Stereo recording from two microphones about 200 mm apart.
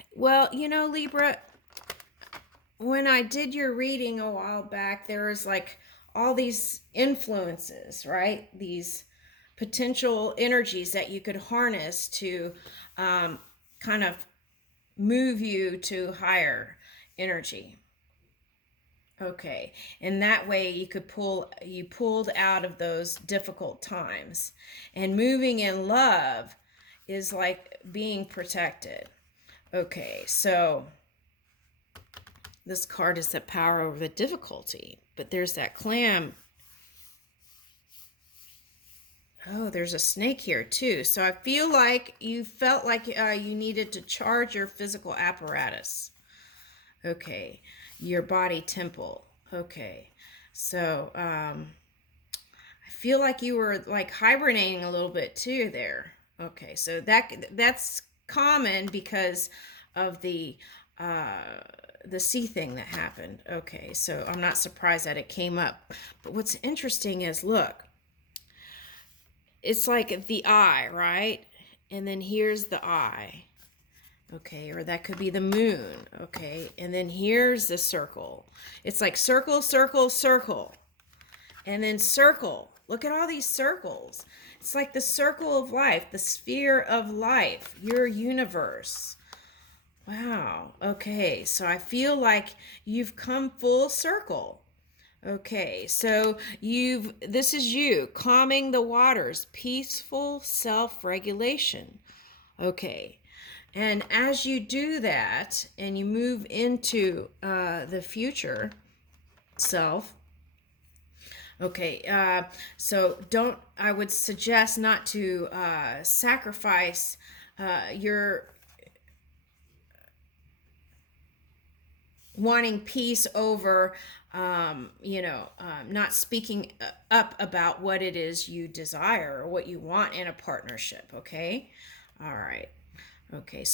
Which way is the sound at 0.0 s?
50° left (ahead or behind).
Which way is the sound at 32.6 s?
50° left (ahead or behind).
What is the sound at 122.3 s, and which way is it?
Speech, 55° left (ahead or behind).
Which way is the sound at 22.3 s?
55° left (ahead or behind).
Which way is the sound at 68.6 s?
45° left (ahead or behind).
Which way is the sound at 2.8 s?
55° left (ahead or behind).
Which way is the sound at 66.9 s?
55° left (ahead or behind).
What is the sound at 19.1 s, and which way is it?
A woman's voice, 55° left (ahead or behind).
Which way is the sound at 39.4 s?
55° left (ahead or behind).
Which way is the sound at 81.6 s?
55° left (ahead or behind).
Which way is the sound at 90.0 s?
50° left (ahead or behind).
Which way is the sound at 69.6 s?
50° left (ahead or behind).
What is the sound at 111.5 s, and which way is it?
Speech, 55° left (ahead or behind).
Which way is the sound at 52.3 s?
55° left (ahead or behind).